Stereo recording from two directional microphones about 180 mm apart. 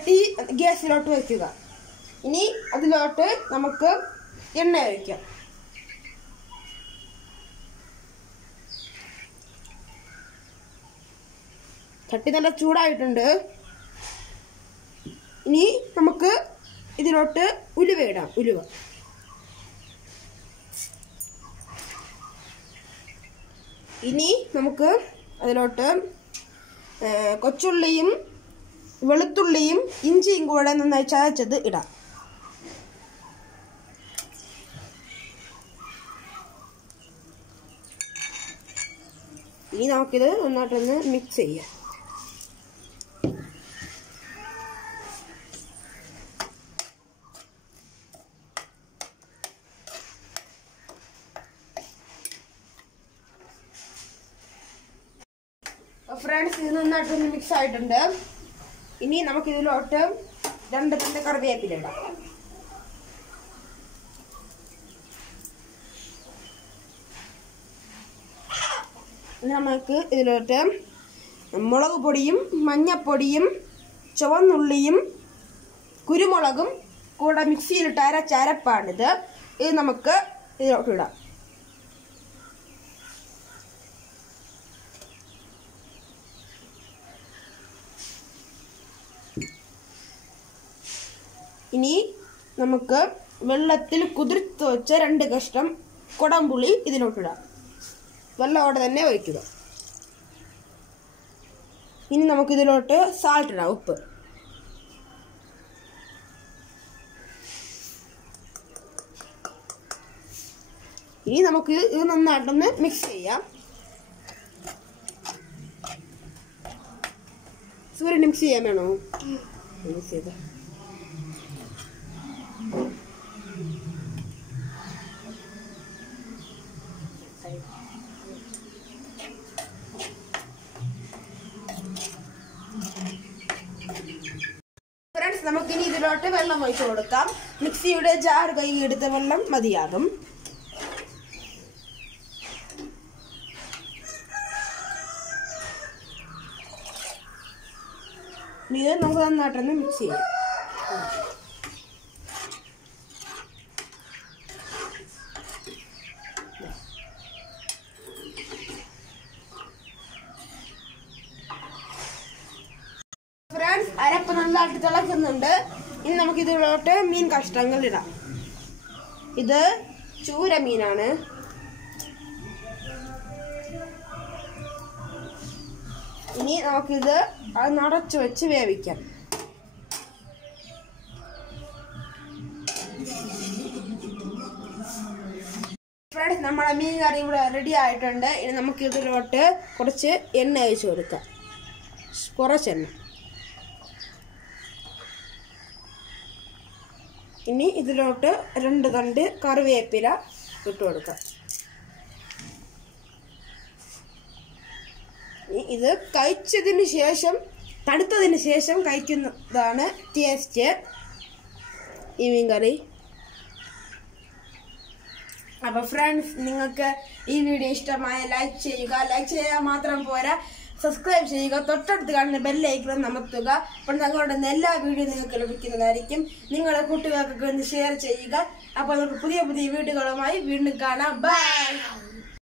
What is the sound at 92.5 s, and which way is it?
Speech, 25° left (ahead or behind).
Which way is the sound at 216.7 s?
5° left (ahead or behind).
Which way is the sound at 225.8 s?
10° right (ahead or behind).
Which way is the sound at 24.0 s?
45° left (ahead or behind).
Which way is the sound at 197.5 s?
55° left (ahead or behind).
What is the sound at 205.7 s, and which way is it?
Speech, 50° left (ahead or behind).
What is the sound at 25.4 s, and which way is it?
Speech, 45° left (ahead or behind).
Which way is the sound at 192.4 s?
35° left (ahead or behind).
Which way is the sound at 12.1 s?
50° left (ahead or behind).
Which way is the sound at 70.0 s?
45° left (ahead or behind).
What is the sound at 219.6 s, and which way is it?
A woman's voice, centre (ahead or behind).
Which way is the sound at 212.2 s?
45° left (ahead or behind).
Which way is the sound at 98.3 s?
45° left (ahead or behind).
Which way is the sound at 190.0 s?
40° left (ahead or behind).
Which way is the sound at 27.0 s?
40° left (ahead or behind).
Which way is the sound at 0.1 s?
45° left (ahead or behind).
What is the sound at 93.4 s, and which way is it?
A woman's voice, 30° left (ahead or behind).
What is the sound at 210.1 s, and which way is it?
Speech, 50° left (ahead or behind).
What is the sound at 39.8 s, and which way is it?
Speech, 45° left (ahead or behind).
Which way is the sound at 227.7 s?
10° right (ahead or behind).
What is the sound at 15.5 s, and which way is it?
A woman's voice, 55° left (ahead or behind).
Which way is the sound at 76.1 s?
20° left (ahead or behind).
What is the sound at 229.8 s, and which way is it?
A woman's voice, 5° right (ahead or behind).